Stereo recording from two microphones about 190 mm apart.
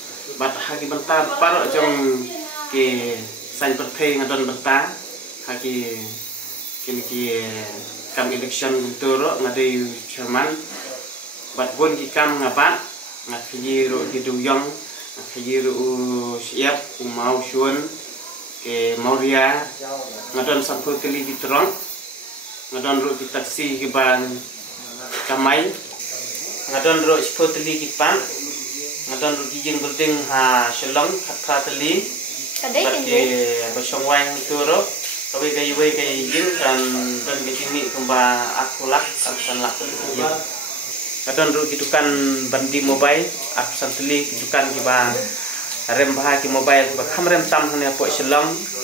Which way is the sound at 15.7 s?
30° left (ahead or behind).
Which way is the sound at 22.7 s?
10° left (ahead or behind).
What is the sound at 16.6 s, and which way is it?
Speech, 10° left (ahead or behind).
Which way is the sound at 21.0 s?
10° left (ahead or behind).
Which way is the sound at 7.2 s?
10° left (ahead or behind).